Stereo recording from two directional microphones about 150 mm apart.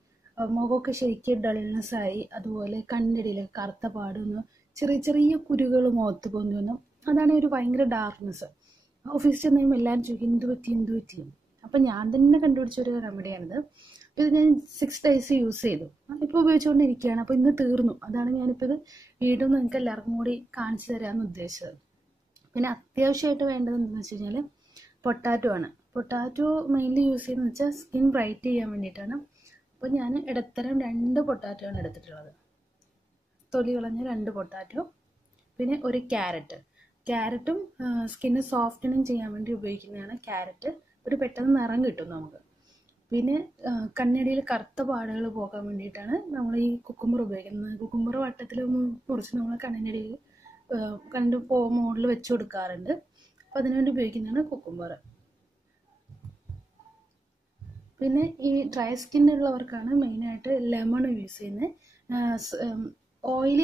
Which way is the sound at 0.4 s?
20° right (ahead or behind).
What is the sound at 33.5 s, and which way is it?
A woman's voice, 5° right (ahead or behind).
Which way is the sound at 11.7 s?
25° right (ahead or behind).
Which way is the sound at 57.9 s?
20° right (ahead or behind).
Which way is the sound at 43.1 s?
20° right (ahead or behind).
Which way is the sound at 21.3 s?
20° right (ahead or behind).